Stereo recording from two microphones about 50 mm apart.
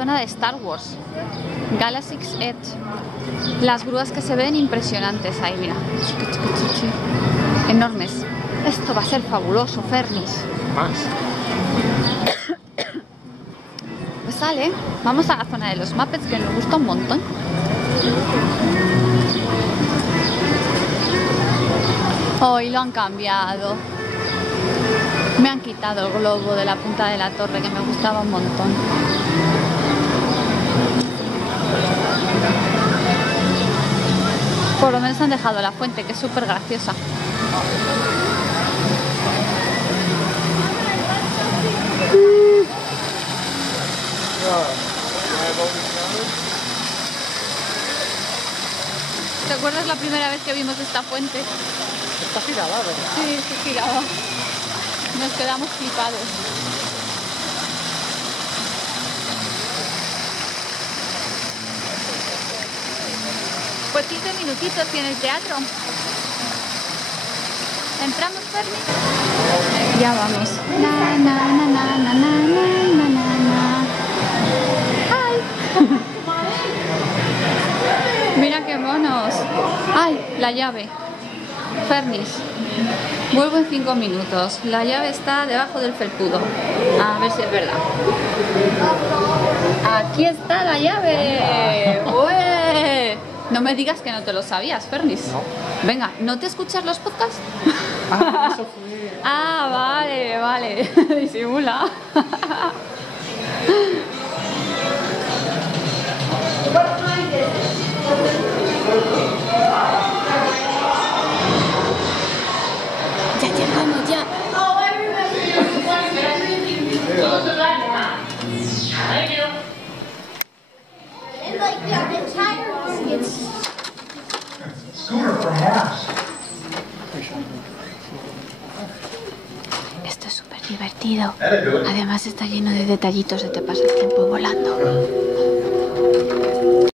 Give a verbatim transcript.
Zona de Star Wars, Galaxy's Edge. Las grúas que se ven impresionantes ahí, mira. Enormes. Esto va a ser fabuloso, Fernis. Más. Pues sale, vamos a la zona de los Muppets, que nos gusta un montón. Hoy lo han cambiado. Me han quitado el globo de la punta de la torre, que me gustaba un montón. Por lo menos han dejado la fuente, que es súper graciosa. ¿Te acuerdas la primera vez que vimos esta fuente? Está girada, ¿verdad? Sí, está girada. Nos quedamos flipados. Pues quince minutitos tiene el teatro. ¿Entramos, Fernie? Ya vamos. Na, na, na, na, na, na, na, na, na. ¡Ay! Mira qué monos. ¡Ay! La llave. Fernis. Vuelvo en cinco minutos. La llave está debajo del felpudo. A ver si es verdad. ¡Aquí está la llave! ¡Ué! No me digas que no te lo sabías, Fernis. No. Venga, ¿no te escuchas los podcasts? Ah, eso fue. Ah, vale, vale. Disimula. Ya llegamos, ya. Esto es súper divertido. Además está lleno de detallitos, se te pasa el tiempo volando.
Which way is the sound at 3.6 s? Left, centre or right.
Centre.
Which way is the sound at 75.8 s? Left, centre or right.
Left.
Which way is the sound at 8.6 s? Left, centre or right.
Left.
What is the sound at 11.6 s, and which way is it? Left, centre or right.
Music, right.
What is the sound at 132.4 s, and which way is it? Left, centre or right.
Speech, left.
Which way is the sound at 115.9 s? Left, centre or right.
Right.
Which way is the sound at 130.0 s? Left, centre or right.
Left.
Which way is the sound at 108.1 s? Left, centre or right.
Centre.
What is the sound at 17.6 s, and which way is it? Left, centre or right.
Music, right.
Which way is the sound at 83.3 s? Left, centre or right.
Centre.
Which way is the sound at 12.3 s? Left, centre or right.
Left.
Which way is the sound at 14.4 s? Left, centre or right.
Centre.